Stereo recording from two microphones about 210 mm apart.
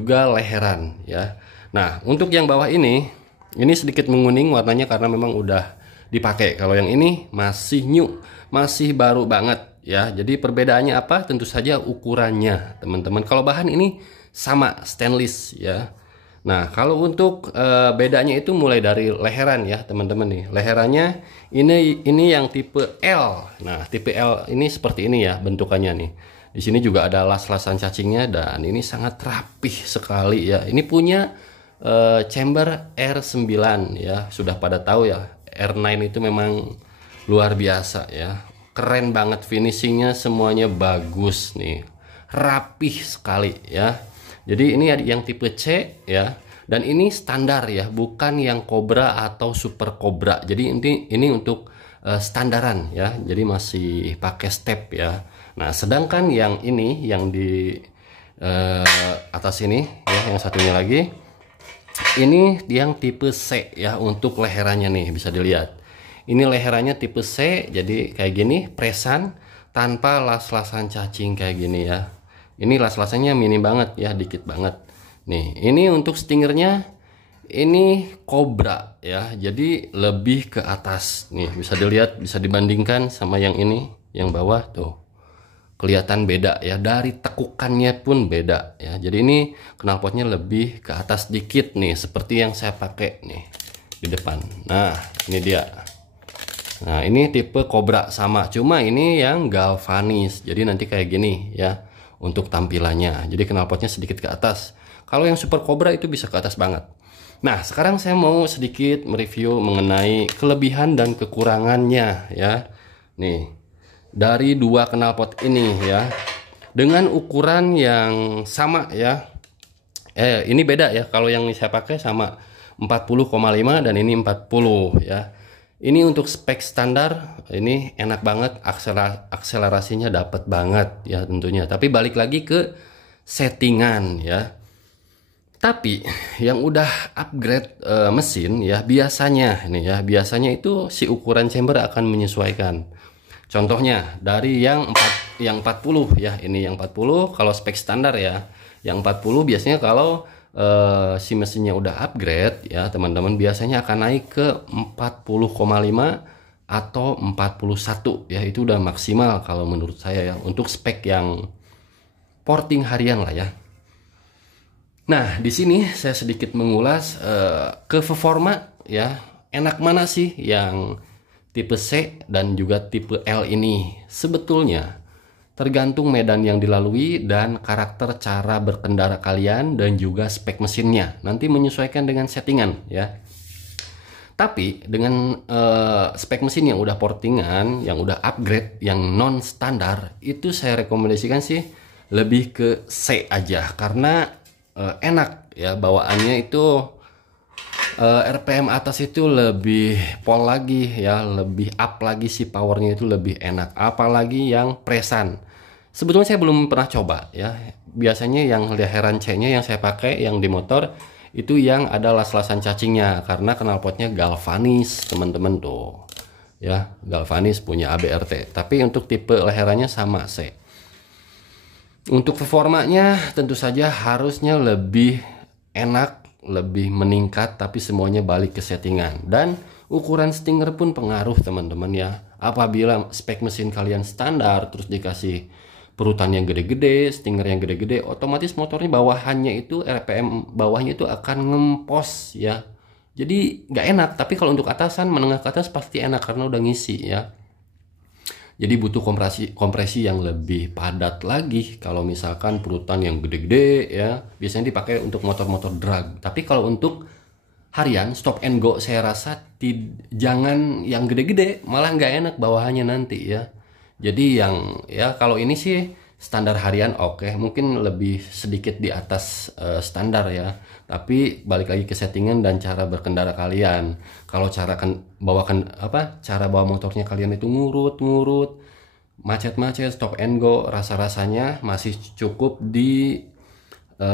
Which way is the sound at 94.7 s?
40° left (ahead or behind).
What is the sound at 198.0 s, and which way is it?
Speech, 45° left (ahead or behind).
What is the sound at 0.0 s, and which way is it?
Speech, 40° left (ahead or behind).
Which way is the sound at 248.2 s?
45° left (ahead or behind).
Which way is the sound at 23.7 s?
40° left (ahead or behind).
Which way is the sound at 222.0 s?
50° left (ahead or behind).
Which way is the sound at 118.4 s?
40° left (ahead or behind).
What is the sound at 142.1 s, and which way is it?
Speech, 40° left (ahead or behind).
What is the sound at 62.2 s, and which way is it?
Speech, 50° left (ahead or behind).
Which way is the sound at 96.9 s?
35° left (ahead or behind).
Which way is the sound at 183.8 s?
45° left (ahead or behind).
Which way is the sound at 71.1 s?
40° left (ahead or behind).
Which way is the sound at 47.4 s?
45° left (ahead or behind).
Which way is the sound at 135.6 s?
50° left (ahead or behind).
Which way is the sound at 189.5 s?
45° left (ahead or behind).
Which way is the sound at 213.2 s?
45° left (ahead or behind).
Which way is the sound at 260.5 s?
45° left (ahead or behind).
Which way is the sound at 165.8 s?
50° left (ahead or behind).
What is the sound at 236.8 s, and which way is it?
Speech, 40° left (ahead or behind).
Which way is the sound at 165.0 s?
50° left (ahead or behind).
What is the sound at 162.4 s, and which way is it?
Speech, 50° left (ahead or behind).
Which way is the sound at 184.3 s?
50° left (ahead or behind).